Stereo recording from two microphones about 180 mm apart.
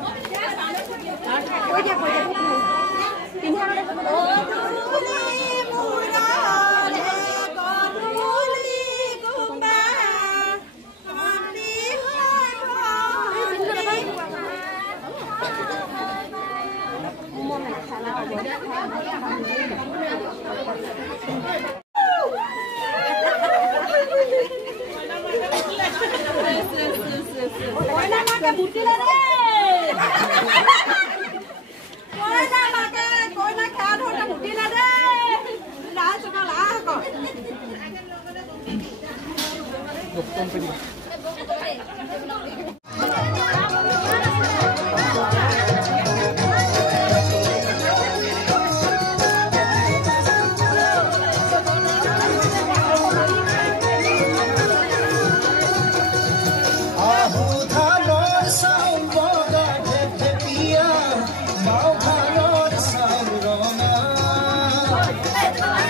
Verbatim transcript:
Hey,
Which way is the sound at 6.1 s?
20° left (ahead or behind).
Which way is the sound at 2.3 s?
15° left (ahead or behind).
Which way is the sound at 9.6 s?
45° left (ahead or behind).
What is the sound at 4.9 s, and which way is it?
Music, 20° left (ahead or behind).